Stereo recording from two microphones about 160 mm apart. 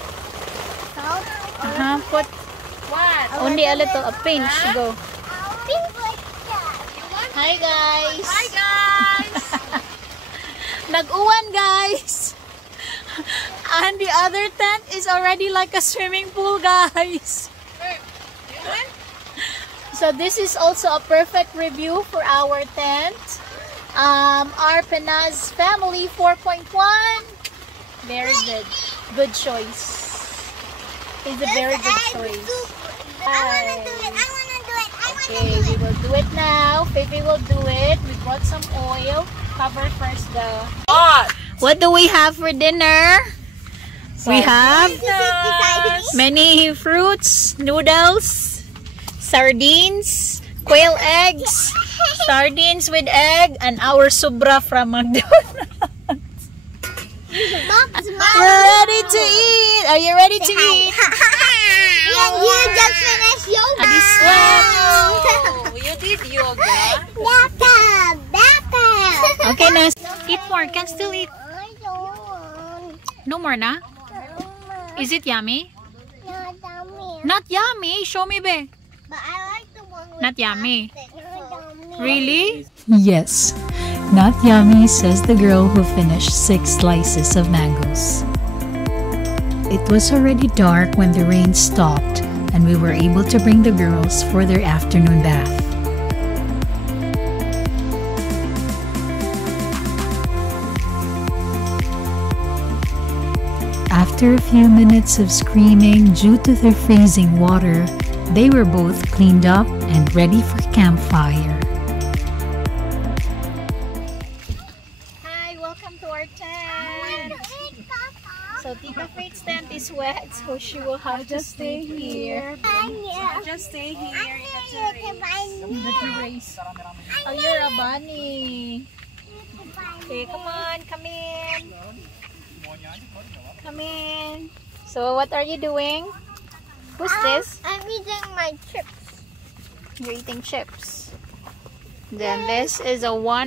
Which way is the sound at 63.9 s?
50° right (ahead or behind).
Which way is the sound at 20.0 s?
10° right (ahead or behind).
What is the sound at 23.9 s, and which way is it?
Speech, 15° right (ahead or behind).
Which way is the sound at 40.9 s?
5° right (ahead or behind).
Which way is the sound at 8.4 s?
Centre (ahead or behind).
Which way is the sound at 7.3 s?
30° right (ahead or behind).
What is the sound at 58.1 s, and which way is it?
A child's voice, 15° right (ahead or behind).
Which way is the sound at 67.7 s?
40° left (ahead or behind).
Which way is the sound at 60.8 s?
10° left (ahead or behind).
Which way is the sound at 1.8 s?
5° right (ahead or behind).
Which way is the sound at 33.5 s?
10° left (ahead or behind).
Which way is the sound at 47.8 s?
10° right (ahead or behind).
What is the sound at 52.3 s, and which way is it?
Speech, 5° left (ahead or behind).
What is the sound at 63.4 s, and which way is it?
Speech, 35° right (ahead or behind).